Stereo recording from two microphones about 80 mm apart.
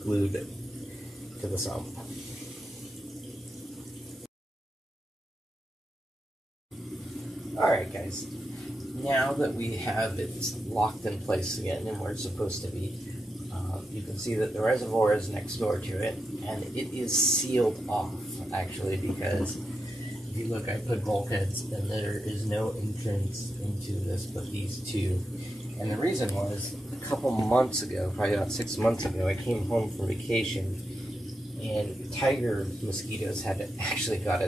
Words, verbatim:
glued to the sump. Alright guys, now that we have it locked in place again and where it's supposed to be, uh, you can see that the reservoir is next door to it, and it is sealed off actually, because if you look, I put bulkheads and there is no entrance into this but these two. And the reason was, a couple months ago, probably about six months ago, I came home from vacation and tiger mosquitoes had actually got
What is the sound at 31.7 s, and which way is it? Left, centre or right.
Speech, centre.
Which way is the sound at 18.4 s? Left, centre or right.
Centre.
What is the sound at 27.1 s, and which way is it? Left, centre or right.
Speech, centre.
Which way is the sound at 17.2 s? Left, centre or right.
Centre.